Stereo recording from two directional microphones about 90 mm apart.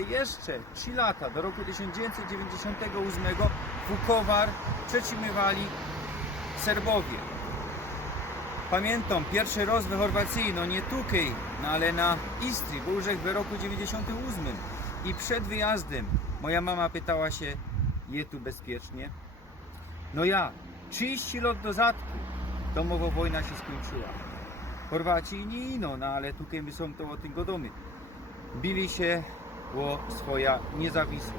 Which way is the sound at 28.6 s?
30° left (ahead or behind).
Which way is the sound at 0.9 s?
35° left (ahead or behind).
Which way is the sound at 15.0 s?
30° left (ahead or behind).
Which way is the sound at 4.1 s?
35° left (ahead or behind).